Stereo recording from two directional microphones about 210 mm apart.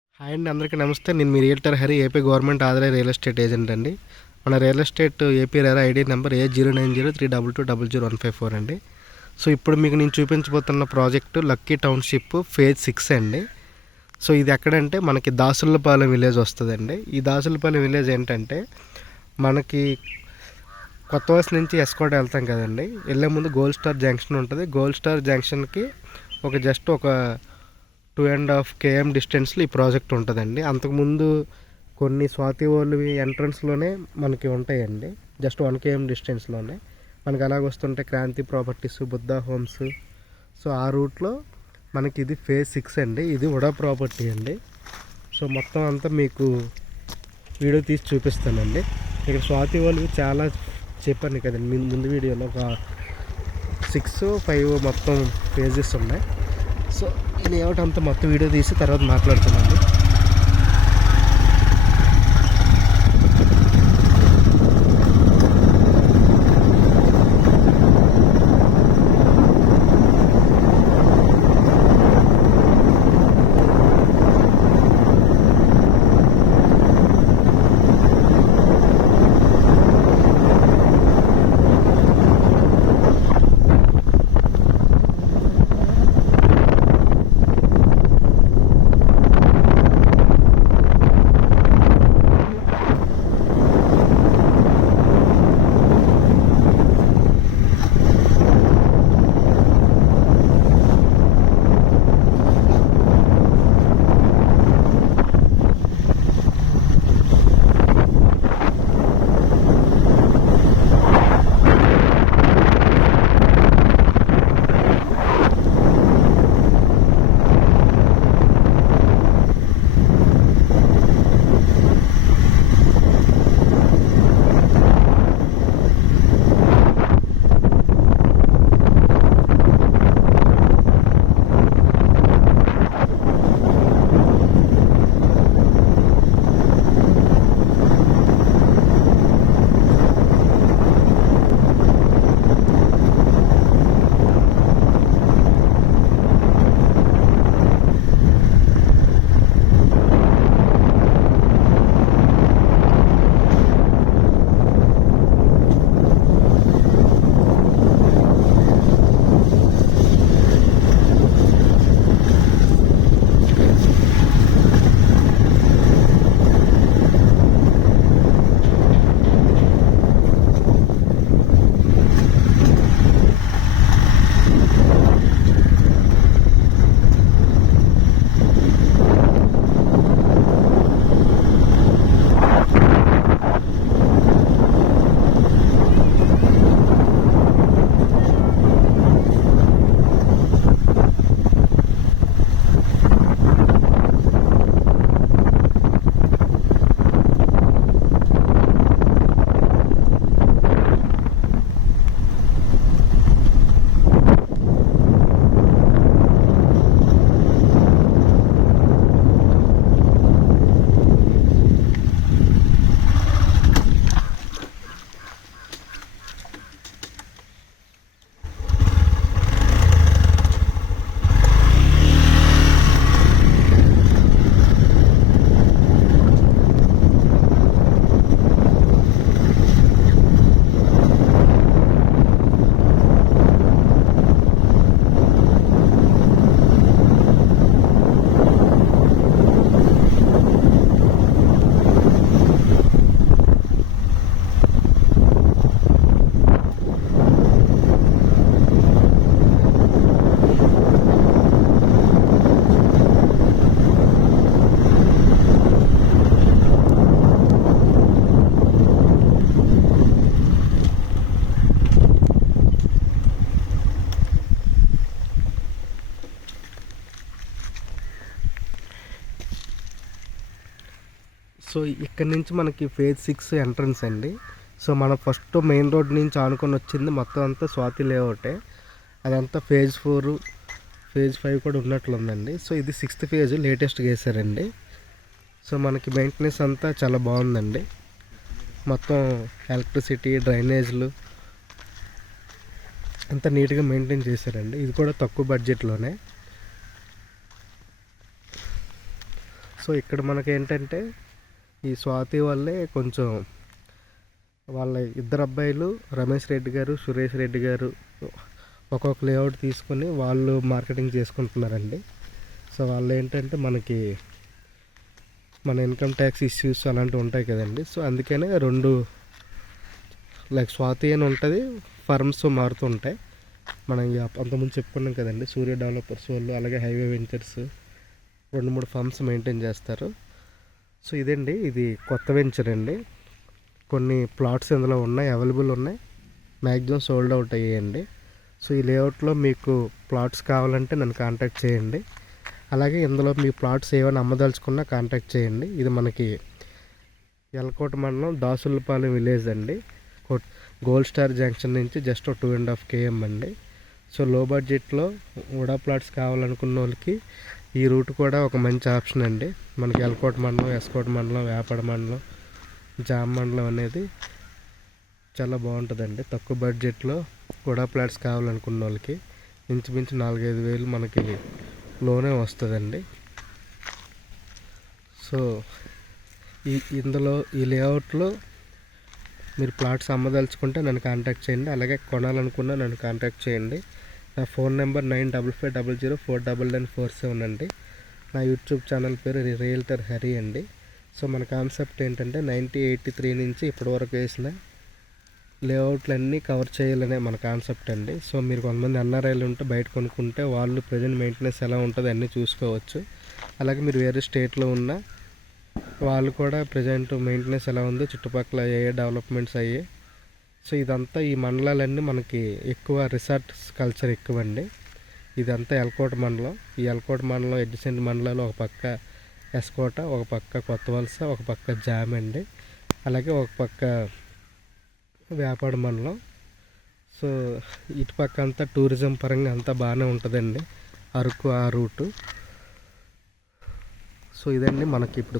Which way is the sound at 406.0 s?
25° right (ahead or behind).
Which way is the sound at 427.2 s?
30° right (ahead or behind).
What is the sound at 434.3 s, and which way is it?
Speech, 5° left (ahead or behind).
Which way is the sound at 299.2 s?
10° left (ahead or behind).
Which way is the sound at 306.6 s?
5° right (ahead or behind).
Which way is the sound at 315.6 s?
35° right (ahead or behind).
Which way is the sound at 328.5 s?
25° right (ahead or behind).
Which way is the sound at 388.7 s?
30° right (ahead or behind).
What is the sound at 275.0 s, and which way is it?
Speech, 15° left (ahead or behind).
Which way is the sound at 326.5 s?
20° right (ahead or behind).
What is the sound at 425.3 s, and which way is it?
Speech, 25° right (ahead or behind).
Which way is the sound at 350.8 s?
25° right (ahead or behind).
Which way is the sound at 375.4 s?
20° right (ahead or behind).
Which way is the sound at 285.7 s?
15° right (ahead or behind).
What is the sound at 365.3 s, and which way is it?
Speech, 25° right (ahead or behind).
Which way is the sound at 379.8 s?
20° right (ahead or behind).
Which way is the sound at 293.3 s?
20° right (ahead or behind).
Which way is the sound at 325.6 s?
25° right (ahead or behind).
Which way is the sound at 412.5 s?
25° right (ahead or behind).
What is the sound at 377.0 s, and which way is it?
Speech, 25° right (ahead or behind).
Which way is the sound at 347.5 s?
5° left (ahead or behind).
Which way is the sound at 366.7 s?
15° right (ahead or behind).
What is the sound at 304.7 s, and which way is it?
Speech, 10° left (ahead or behind).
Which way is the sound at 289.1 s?
20° right (ahead or behind).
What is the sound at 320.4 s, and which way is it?
Speech, 30° right (ahead or behind).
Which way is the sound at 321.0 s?
25° right (ahead or behind).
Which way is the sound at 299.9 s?
Centre (ahead or behind).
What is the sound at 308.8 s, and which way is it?
Speech, 20° right (ahead or behind).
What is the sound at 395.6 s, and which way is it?
Speech, 25° right (ahead or behind).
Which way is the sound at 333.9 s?
5° left (ahead or behind).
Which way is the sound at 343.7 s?
20° left (ahead or behind).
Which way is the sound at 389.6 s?
25° right (ahead or behind).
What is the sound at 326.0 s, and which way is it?
Speech, 40° right (ahead or behind).